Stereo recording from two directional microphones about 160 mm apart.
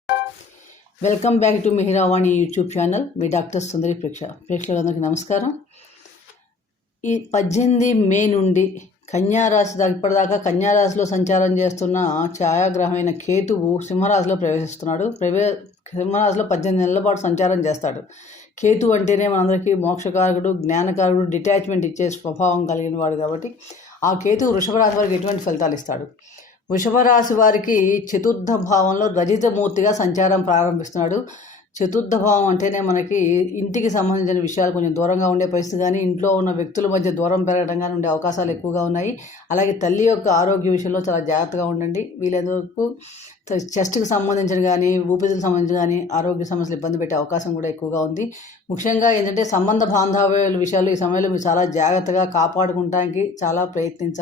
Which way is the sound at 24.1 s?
50° left (ahead or behind).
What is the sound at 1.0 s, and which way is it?
Speech, 45° left (ahead or behind).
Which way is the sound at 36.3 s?
50° left (ahead or behind).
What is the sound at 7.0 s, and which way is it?
Speech, 50° left (ahead or behind).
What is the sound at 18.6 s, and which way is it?
Speech, 50° left (ahead or behind).